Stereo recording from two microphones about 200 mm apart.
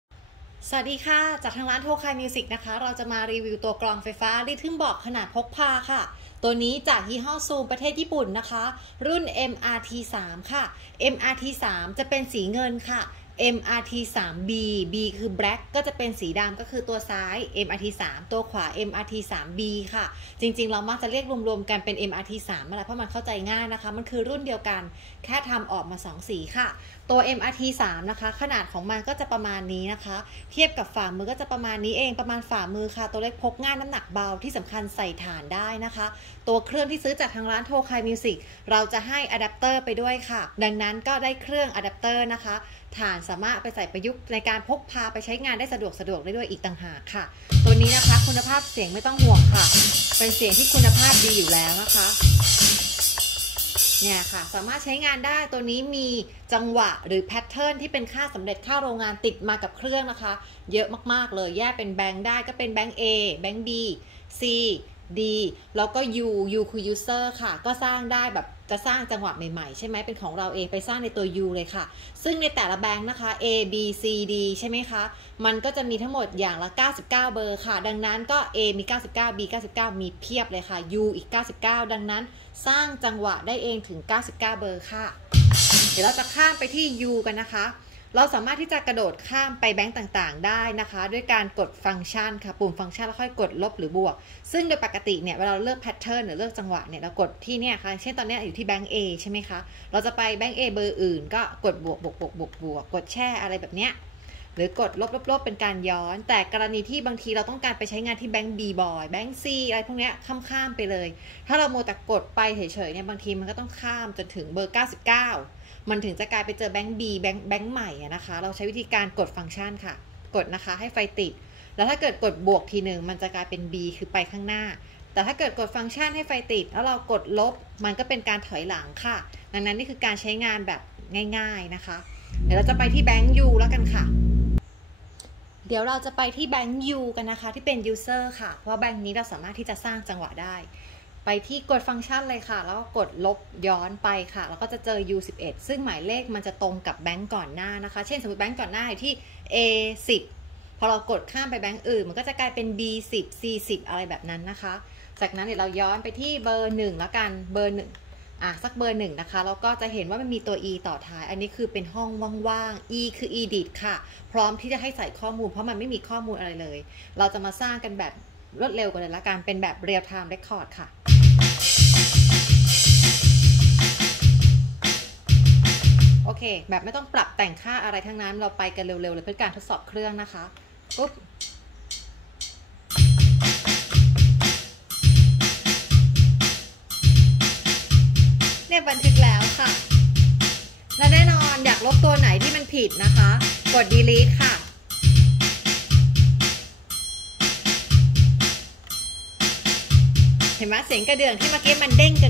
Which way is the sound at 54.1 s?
50° right (ahead or behind).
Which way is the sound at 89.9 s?
45° right (ahead or behind).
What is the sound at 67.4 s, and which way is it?
A woman's voice, 25° right (ahead or behind).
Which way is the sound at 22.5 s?
30° right (ahead or behind).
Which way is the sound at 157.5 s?
50° right (ahead or behind).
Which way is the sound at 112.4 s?
45° right (ahead or behind).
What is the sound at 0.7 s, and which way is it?
A woman's voice, 35° right (ahead or behind).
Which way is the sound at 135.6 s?
20° right (ahead or behind).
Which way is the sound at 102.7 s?
45° right (ahead or behind).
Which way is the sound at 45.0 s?
40° right (ahead or behind).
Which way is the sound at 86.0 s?
50° right (ahead or behind).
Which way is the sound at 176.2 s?
45° right (ahead or behind).